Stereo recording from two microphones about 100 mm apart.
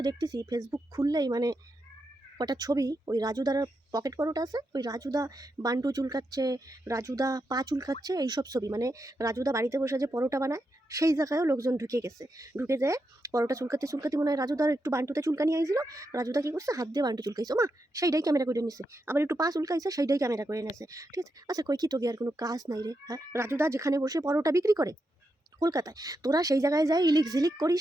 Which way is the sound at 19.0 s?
25° right (ahead or behind).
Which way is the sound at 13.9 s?
35° right (ahead or behind).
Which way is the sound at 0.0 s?
45° right (ahead or behind).